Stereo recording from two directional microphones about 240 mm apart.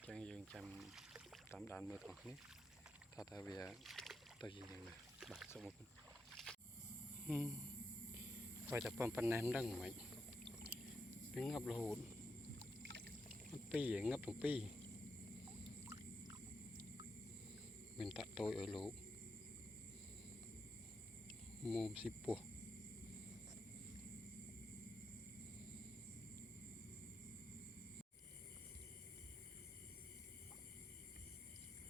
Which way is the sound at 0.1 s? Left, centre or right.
Centre.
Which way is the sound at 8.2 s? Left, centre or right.
Centre.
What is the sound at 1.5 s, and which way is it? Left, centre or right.
Speech, centre.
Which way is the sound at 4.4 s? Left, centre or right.
Centre.